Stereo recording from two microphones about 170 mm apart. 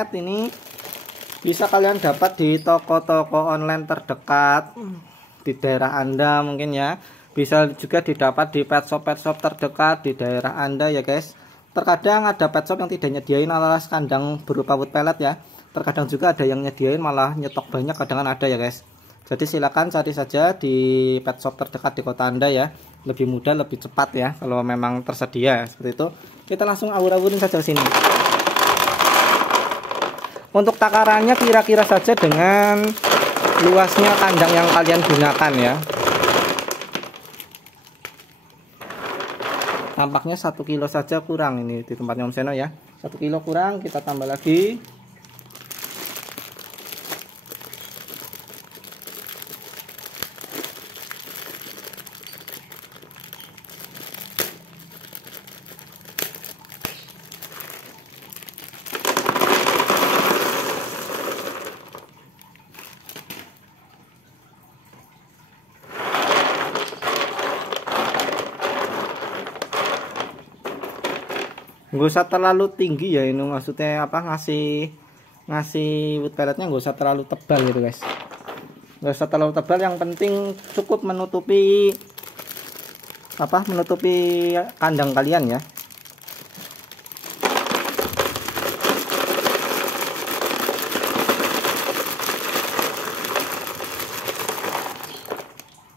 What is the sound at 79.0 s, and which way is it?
Speech, 10° left (ahead or behind).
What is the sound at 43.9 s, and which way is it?
Speech, 35° right (ahead or behind).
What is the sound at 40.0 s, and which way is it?
Speech, 35° left (ahead or behind).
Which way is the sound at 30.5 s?
Centre (ahead or behind).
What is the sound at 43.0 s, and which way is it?
Speech, 15° right (ahead or behind).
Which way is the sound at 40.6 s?
15° left (ahead or behind).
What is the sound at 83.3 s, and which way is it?
Speech, 25° left (ahead or behind).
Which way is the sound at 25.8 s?
25° left (ahead or behind).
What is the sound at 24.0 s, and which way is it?
Speech, 15° left (ahead or behind).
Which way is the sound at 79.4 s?
5° right (ahead or behind).